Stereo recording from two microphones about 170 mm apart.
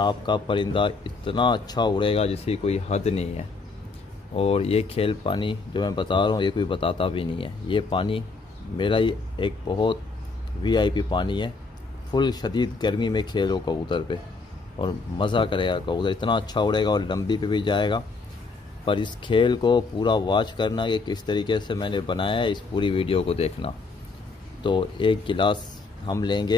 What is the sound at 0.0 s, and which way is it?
Speech, 25° left (ahead or behind).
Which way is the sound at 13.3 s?
25° left (ahead or behind).